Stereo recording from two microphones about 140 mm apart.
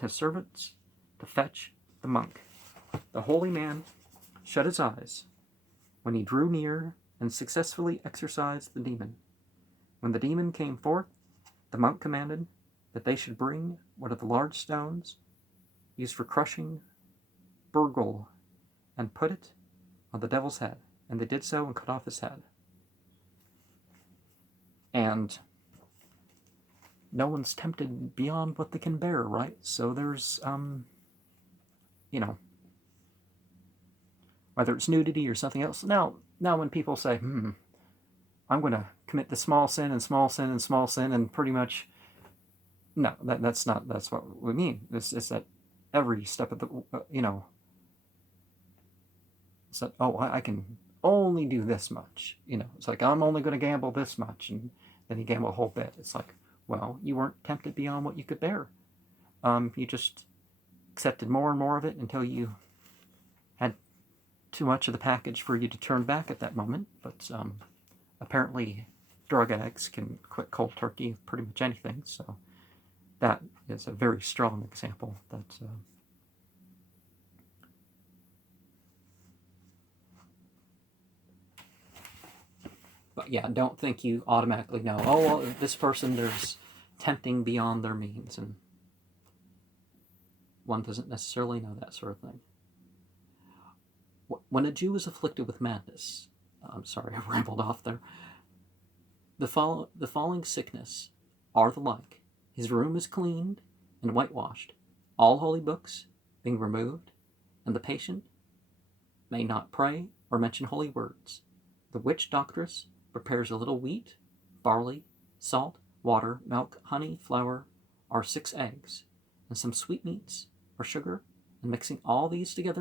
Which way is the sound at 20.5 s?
25° right (ahead or behind).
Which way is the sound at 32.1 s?
20° right (ahead or behind).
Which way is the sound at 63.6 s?
15° right (ahead or behind).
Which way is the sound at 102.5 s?
30° right (ahead or behind).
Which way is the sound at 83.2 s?
35° right (ahead or behind).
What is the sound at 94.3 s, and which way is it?
Speech, 30° right (ahead or behind).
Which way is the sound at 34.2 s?
20° right (ahead or behind).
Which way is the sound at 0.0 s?
15° right (ahead or behind).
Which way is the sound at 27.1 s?
15° right (ahead or behind).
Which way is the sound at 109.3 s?
30° right (ahead or behind).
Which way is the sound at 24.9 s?
30° right (ahead or behind).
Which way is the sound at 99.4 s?
30° right (ahead or behind).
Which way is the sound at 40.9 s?
20° right (ahead or behind).